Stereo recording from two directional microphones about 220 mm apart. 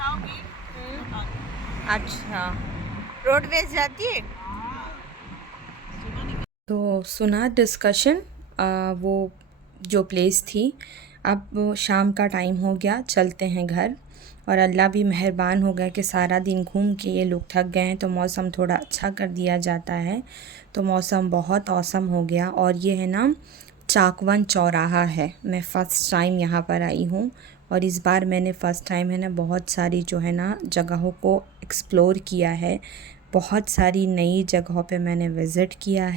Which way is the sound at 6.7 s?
50° right (ahead or behind).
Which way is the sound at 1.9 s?
5° right (ahead or behind).